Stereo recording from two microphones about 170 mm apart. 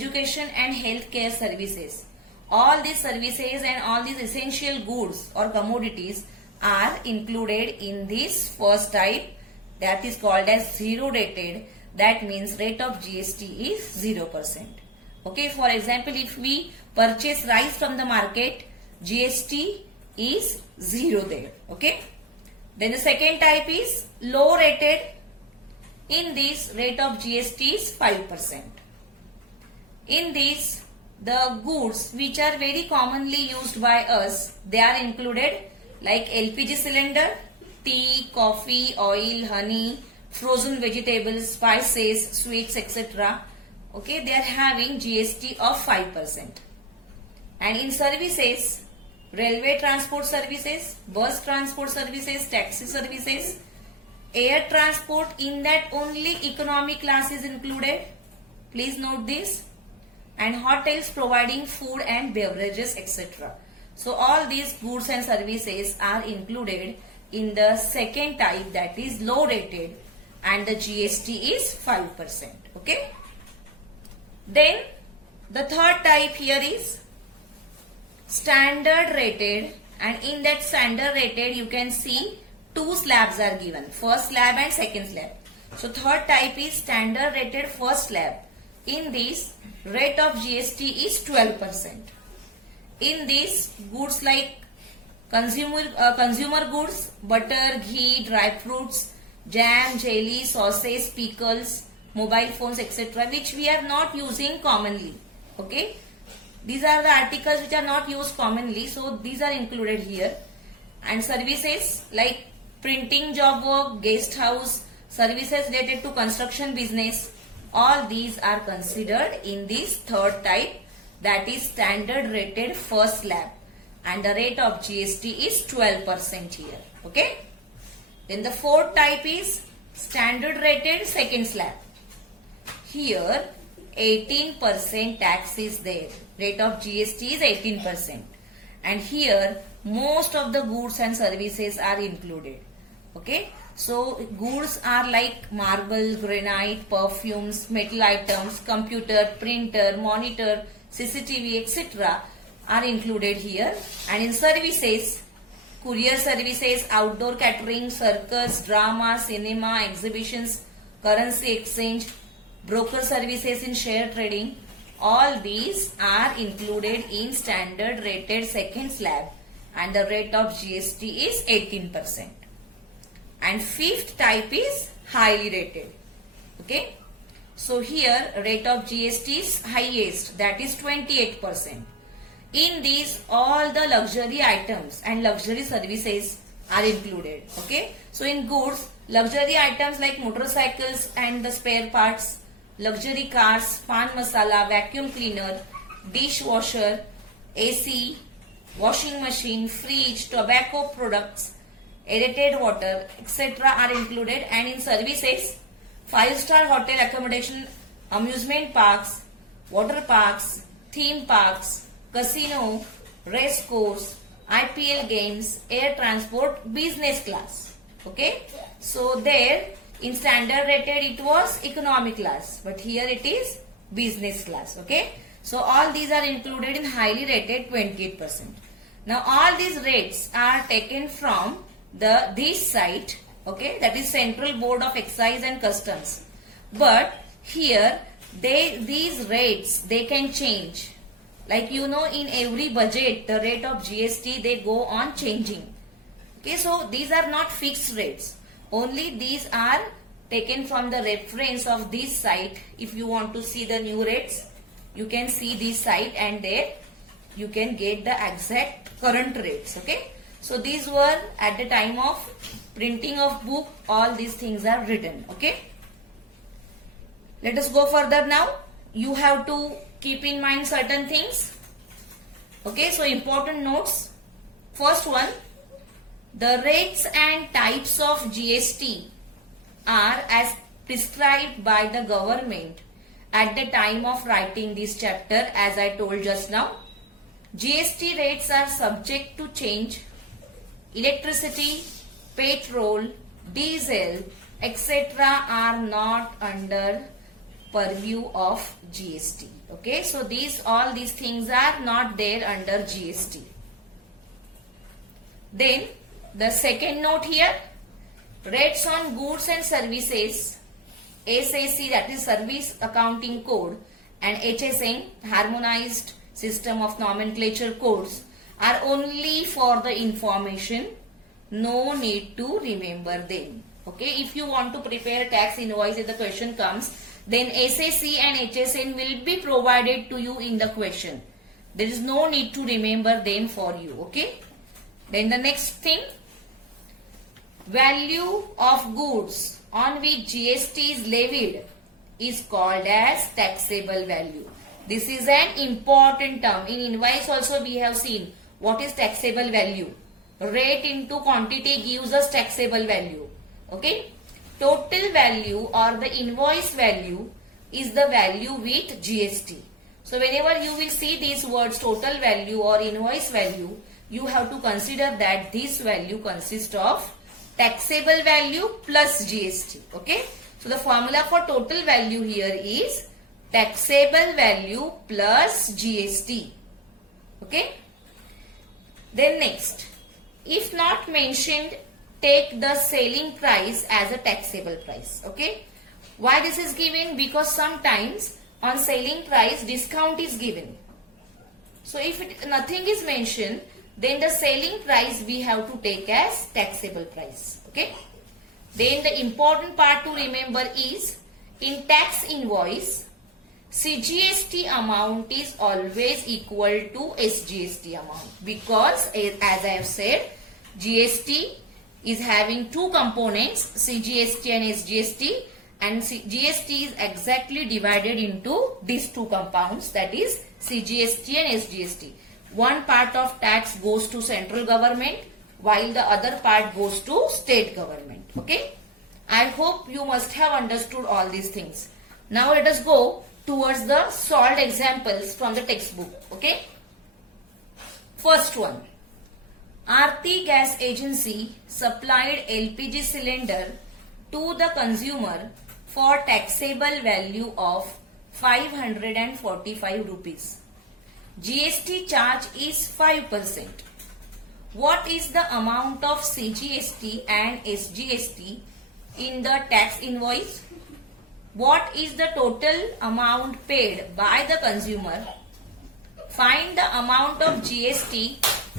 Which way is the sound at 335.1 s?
70° right (ahead or behind).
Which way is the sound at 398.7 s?
65° right (ahead or behind).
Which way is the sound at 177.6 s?
65° right (ahead or behind).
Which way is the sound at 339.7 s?
65° right (ahead or behind).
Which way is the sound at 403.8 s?
65° right (ahead or behind).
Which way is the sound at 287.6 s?
65° right (ahead or behind).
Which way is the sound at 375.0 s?
65° right (ahead or behind).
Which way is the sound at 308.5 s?
65° right (ahead or behind).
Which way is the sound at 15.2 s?
60° right (ahead or behind).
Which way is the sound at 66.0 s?
70° right (ahead or behind).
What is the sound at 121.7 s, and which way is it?
A woman's voice, 65° right (ahead or behind).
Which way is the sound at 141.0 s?
65° right (ahead or behind).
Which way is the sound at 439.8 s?
65° right (ahead or behind).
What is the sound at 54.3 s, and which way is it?
A woman's voice, 65° right (ahead or behind).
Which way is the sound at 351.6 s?
60° right (ahead or behind).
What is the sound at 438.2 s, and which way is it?
A woman's voice, 65° right (ahead or behind).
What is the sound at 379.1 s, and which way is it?
A woman's voice, 65° right (ahead or behind).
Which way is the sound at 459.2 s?
60° right (ahead or behind).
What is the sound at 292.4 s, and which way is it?
A woman's voice, 65° right (ahead or behind).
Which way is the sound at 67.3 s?
65° right (ahead or behind).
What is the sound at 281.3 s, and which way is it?
A woman's voice, 65° right (ahead or behind).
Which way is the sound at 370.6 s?
65° right (ahead or behind).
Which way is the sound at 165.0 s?
65° right (ahead or behind).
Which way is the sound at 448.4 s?
65° right (ahead or behind).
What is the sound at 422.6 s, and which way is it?
A woman's voice, 65° right (ahead or behind).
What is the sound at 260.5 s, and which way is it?
A woman's voice, 60° right (ahead or behind).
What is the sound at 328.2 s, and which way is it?
A woman's voice, 65° right (ahead or behind).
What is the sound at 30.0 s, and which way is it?
A woman's voice, 65° right (ahead or behind).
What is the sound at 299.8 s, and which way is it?
A woman's voice, 65° right (ahead or behind).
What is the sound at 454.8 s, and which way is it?
A woman's voice, 60° right (ahead or behind).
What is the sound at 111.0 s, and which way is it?
A woman's voice, 65° right (ahead or behind).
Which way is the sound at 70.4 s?
65° right (ahead or behind).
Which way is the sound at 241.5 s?
70° right (ahead or behind).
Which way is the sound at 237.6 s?
70° right (ahead or behind).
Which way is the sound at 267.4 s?
65° right (ahead or behind).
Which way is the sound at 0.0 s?
65° right (ahead or behind).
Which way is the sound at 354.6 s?
60° right (ahead or behind).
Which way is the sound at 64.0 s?
60° right (ahead or behind).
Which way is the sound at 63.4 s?
50° right (ahead or behind).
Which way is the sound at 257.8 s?
60° right (ahead or behind).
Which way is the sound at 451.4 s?
65° right (ahead or behind).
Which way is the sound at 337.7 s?
65° right (ahead or behind).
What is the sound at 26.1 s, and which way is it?
A woman's voice, 65° right (ahead or behind).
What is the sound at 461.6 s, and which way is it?
A woman's voice, 65° right (ahead or behind).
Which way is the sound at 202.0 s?
60° right (ahead or behind).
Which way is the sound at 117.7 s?
70° right (ahead or behind).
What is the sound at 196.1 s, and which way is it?
A woman's voice, 65° right (ahead or behind).